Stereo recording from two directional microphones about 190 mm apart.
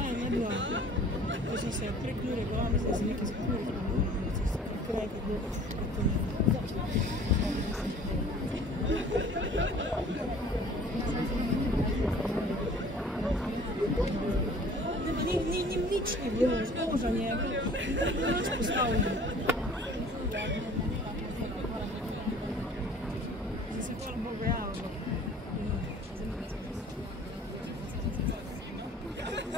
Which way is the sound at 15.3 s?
50° right (ahead or behind).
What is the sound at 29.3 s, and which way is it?
Chatter, 70° right (ahead or behind).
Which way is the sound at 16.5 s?
75° right (ahead or behind).